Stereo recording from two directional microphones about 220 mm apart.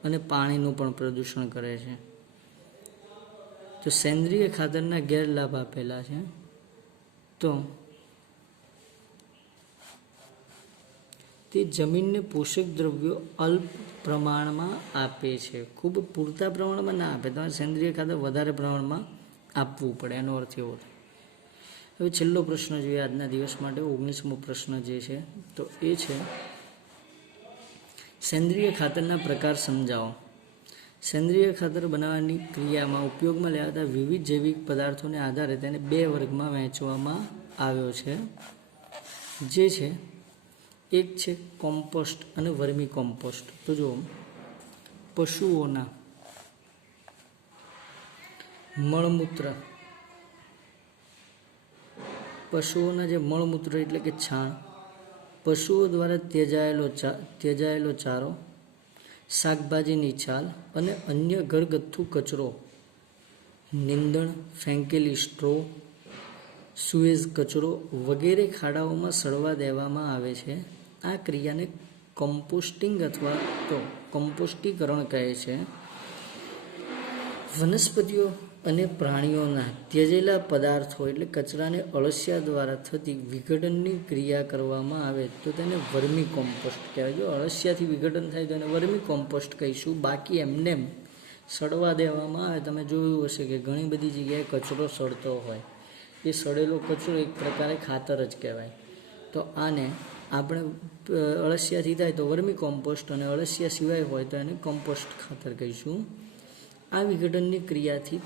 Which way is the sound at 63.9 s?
45° right (ahead or behind).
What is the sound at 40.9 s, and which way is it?
Speech, 45° right (ahead or behind).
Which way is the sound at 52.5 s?
45° right (ahead or behind).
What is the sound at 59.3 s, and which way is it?
A man's voice, 45° right (ahead or behind).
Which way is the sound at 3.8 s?
50° right (ahead or behind).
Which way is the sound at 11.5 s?
50° right (ahead or behind).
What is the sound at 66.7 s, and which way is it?
Speech, 45° right (ahead or behind).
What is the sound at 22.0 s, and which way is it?
Speech, 45° right (ahead or behind).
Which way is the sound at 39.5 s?
45° right (ahead or behind).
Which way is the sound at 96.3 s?
45° right (ahead or behind).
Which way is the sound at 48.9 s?
40° right (ahead or behind).